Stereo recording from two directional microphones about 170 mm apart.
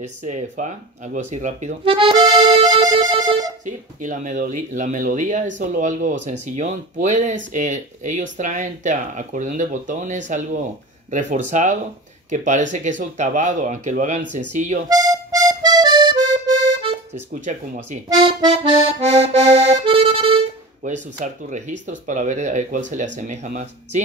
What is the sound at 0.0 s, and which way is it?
Speech, 45° right (ahead or behind).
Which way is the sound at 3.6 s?
50° right (ahead or behind).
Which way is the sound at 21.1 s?
50° right (ahead or behind).